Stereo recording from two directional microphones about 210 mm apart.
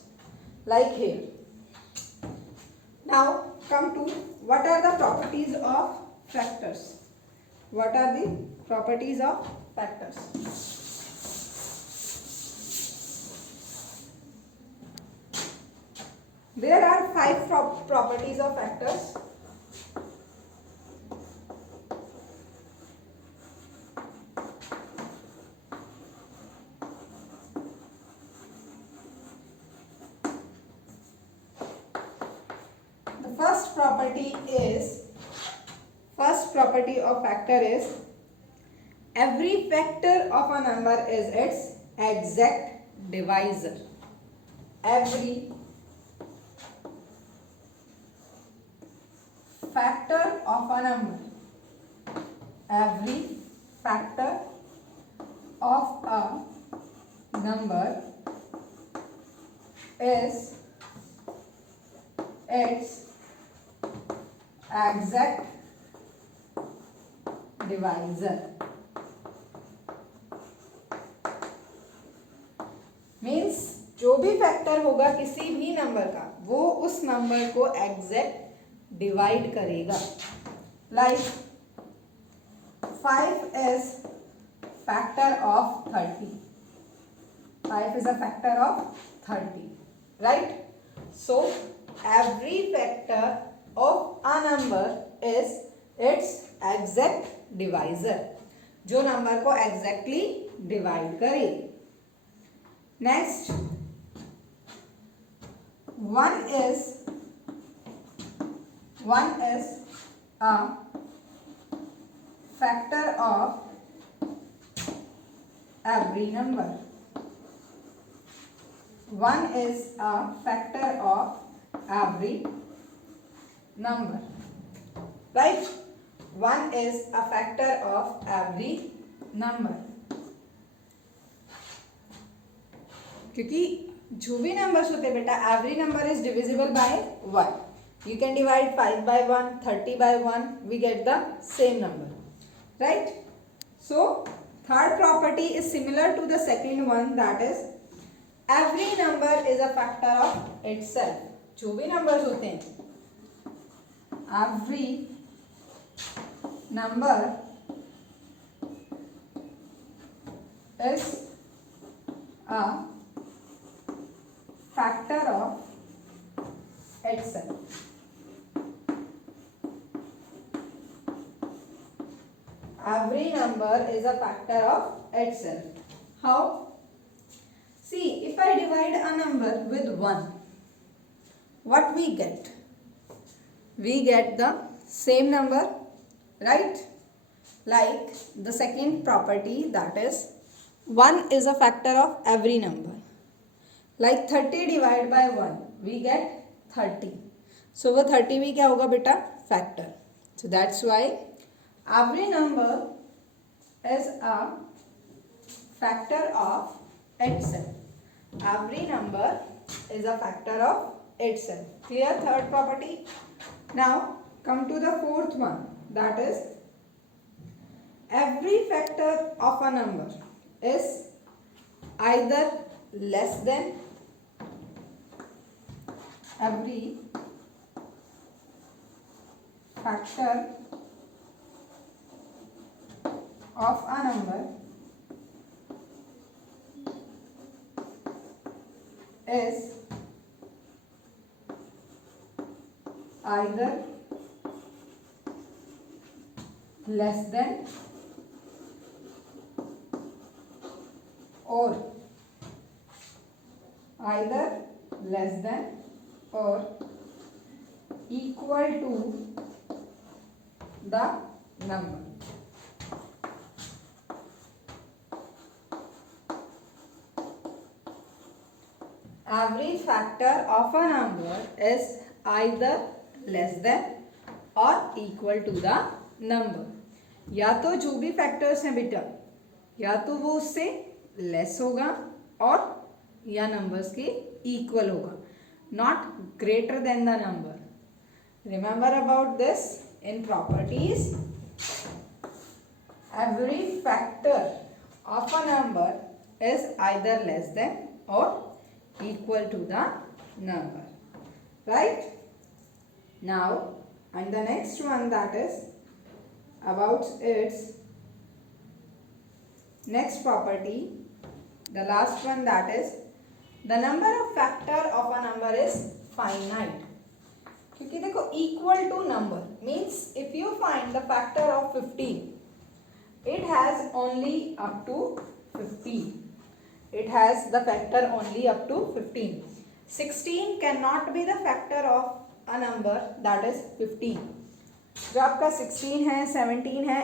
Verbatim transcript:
like here. Now come to what are the properties of factors. What are the properties of factors? There are five pro properties of factors. The first property is, first property of factor is, every factor of a number is its exact divisor. Every factor of a number, every factor of a number is its exact divisor. Means जो भी factor होगा किसी भी number का वो उस number को exact divide करेगा. Like five is factor of thirty. Five is a factor of thirty, right? So every factor of a number is it's exact divisor, जो नंबर को एग्जैक्टली डिवाइड करे. Next, one is one is a factor of every number. One is a factor of every number, right? One is a factor of every number. क्योंकि जो भी numbers होते बेटा, every number is divisible by one. You can divide five by one, thirty by one, we get the same number, right? So third property is similar to the second one, that is every number is a factor of itself. जो भी numbers होते हैं, every number is a factor of itself. Every number is a factor of itself. How? See, if I divide a number with one, what we get? We get the same number, right? Like the second property, that is one is a factor of every number. Like thirty divided by one, we get thirty. So वो thirty भी क्या होगा बेटा? Factor. So that's why every number is a factor of itself. Every number is a factor of itself. Clear? Third property. Now come to the fourth one, that is every factor of a number is either less than every factor of a number is either less than or either less than or equal to the number. Every factor of a number is either less than or equal to the number. या तो जो भी factors हैं बेटा, या तो वो उससे लेस होगा और या नंबर्स के इक्वल होगा, not greater than the number. Remember about this in properties. Every factor of a number is either less than or equal to the number, right? Now, and the next one, that is about its next property, the last one, that is the number of factor of a number is finite. क्योंकि देखो equal to number means if you find the factor of fifteen, it has only up to fifteen. It has the factor only up to fifteen. sixteen cannot be the factor of a number that is fifteen. जो आपका sixteen है, seventeen है,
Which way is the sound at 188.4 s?
40° left (ahead or behind).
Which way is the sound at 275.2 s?
45° left (ahead or behind).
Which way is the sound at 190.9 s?
30° left (ahead or behind).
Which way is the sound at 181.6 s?
45° left (ahead or behind).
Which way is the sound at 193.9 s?
40° left (ahead or behind).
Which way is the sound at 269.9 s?
30° left (ahead or behind).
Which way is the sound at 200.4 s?
35° left (ahead or behind).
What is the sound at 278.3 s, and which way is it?
A woman's voice, 45° left (ahead or behind).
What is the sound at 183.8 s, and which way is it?
A woman's voice, 50° left (ahead or behind).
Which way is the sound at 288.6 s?
45° left (ahead or behind).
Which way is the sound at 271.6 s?
45° left (ahead or behind).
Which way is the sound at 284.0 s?
50° left (ahead or behind).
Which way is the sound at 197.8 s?
40° left (ahead or behind).